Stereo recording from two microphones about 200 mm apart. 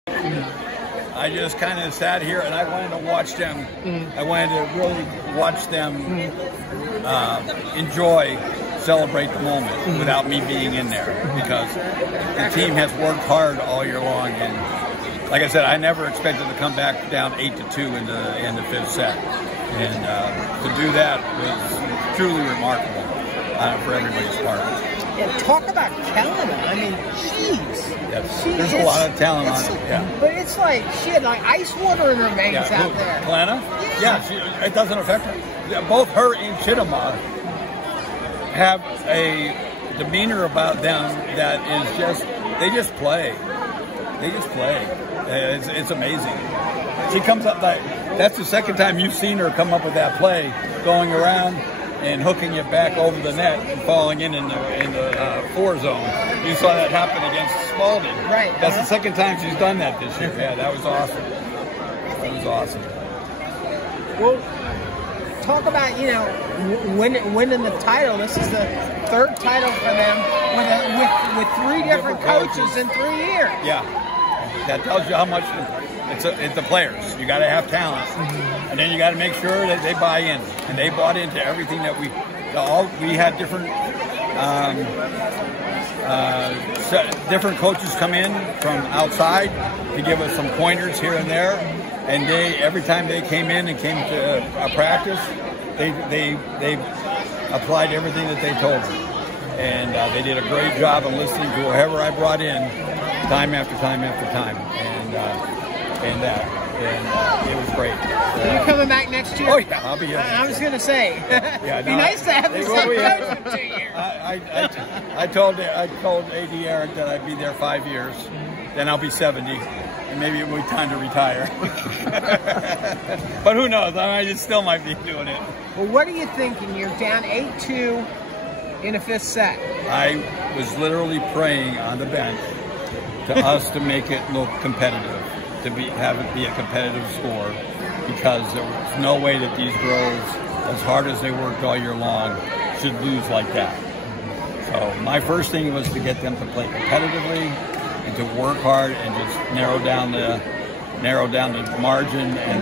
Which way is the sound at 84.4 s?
Centre (ahead or behind).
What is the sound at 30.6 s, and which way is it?
Speech, 50° right (ahead or behind).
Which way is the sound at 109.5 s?
10° right (ahead or behind).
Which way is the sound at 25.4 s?
45° right (ahead or behind).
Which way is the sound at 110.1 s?
45° right (ahead or behind).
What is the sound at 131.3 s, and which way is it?
Speech, 15° right (ahead or behind).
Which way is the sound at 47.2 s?
15° right (ahead or behind).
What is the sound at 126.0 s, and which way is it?
Speech, 50° right (ahead or behind).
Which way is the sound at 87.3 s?
10° right (ahead or behind).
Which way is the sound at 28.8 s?
10° right (ahead or behind).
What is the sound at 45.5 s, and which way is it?
Speech, 10° right (ahead or behind).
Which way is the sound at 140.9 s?
10° right (ahead or behind).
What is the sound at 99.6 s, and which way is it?
Speech, 15° right (ahead or behind).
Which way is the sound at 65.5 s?
50° right (ahead or behind).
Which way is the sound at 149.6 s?
15° right (ahead or behind).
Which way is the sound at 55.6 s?
Centre (ahead or behind).